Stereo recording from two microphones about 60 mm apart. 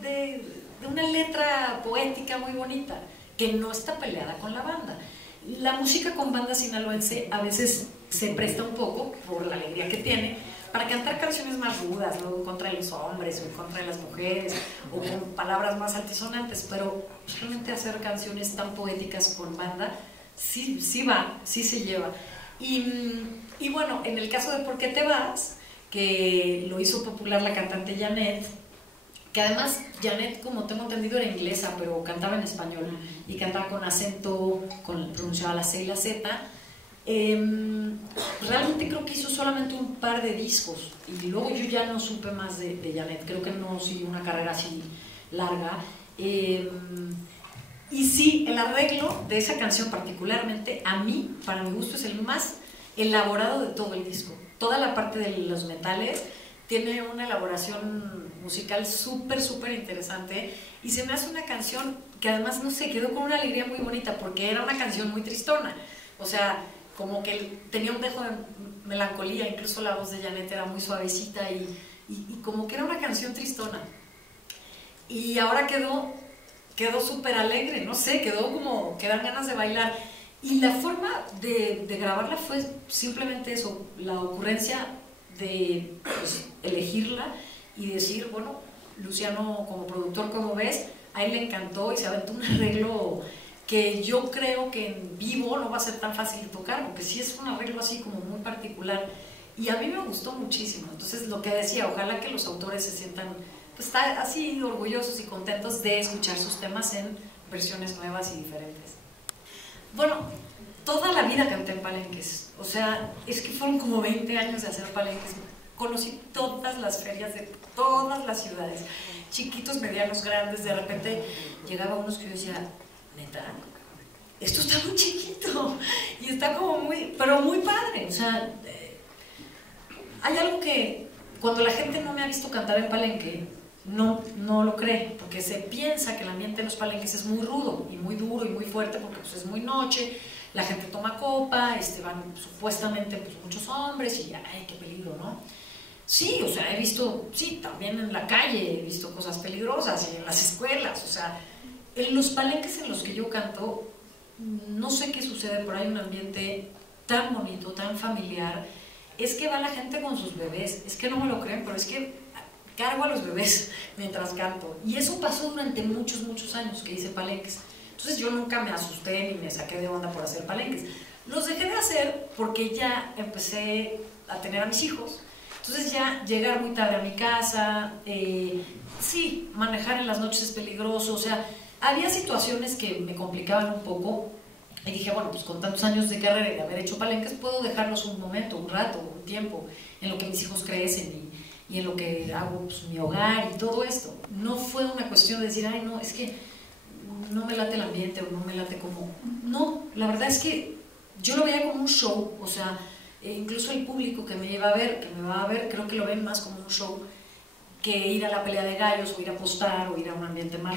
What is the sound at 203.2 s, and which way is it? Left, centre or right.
Speech, left.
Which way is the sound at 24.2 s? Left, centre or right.
Left.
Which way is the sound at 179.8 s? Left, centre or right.
Left.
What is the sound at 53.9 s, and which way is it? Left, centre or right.
A woman's voice, left.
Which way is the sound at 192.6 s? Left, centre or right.
Left.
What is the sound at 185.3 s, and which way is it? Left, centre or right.
A woman's voice, left.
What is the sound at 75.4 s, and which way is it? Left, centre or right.
A woman's voice, left.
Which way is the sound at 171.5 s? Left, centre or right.
Left.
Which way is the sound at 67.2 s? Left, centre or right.
Left.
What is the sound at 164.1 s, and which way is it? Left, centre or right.
A woman's voice, left.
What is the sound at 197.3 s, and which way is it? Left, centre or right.
Speech, left.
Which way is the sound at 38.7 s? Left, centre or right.
Left.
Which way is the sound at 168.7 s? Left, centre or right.
Left.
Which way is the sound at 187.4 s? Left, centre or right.
Left.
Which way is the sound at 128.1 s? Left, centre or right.
Left.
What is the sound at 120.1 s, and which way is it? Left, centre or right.
A woman's voice, left.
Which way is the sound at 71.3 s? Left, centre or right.
Left.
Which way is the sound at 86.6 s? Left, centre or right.
Left.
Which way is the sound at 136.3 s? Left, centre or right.
Left.